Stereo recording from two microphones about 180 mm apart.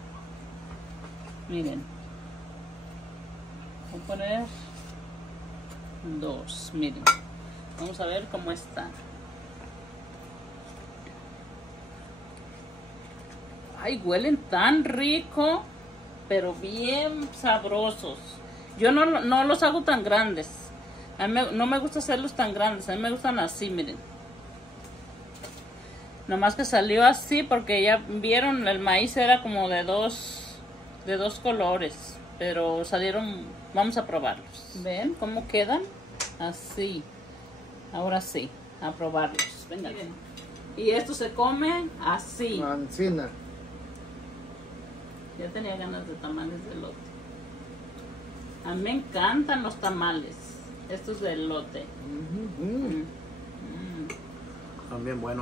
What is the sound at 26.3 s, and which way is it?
A woman's voice, centre (ahead or behind).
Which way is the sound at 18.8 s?
Centre (ahead or behind).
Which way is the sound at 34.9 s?
20° left (ahead or behind).